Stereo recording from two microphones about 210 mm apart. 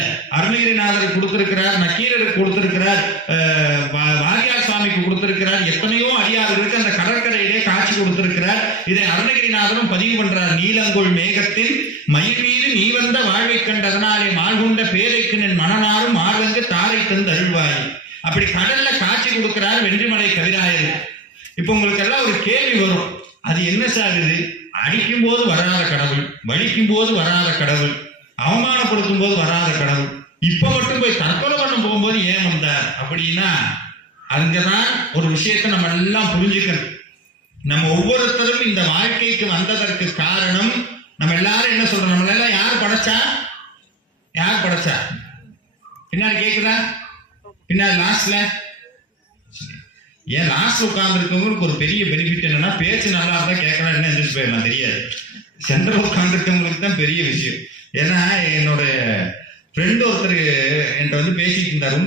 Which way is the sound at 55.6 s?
65° left (ahead or behind).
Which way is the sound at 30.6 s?
65° left (ahead or behind).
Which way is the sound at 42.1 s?
65° left (ahead or behind).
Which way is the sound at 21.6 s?
65° left (ahead or behind).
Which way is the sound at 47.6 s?
65° left (ahead or behind).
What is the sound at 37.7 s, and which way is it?
A man's voice, 65° left (ahead or behind).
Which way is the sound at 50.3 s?
65° left (ahead or behind).